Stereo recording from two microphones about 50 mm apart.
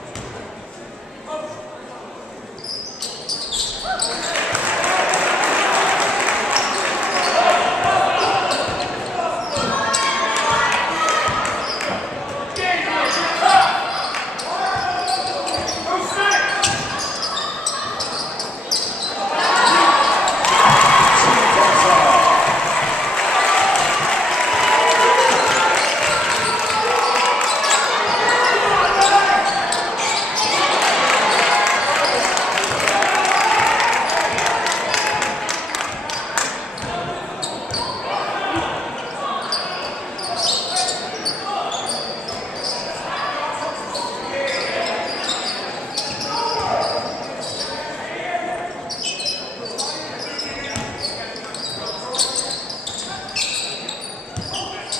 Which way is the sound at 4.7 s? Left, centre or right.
Right.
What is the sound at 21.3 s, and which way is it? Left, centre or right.
Run, centre.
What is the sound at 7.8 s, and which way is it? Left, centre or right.
Basketball bounce, centre.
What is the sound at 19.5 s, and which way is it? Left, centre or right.
Basketball bounce, centre.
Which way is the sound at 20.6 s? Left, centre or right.
Centre.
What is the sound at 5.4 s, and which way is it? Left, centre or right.
Applause, right.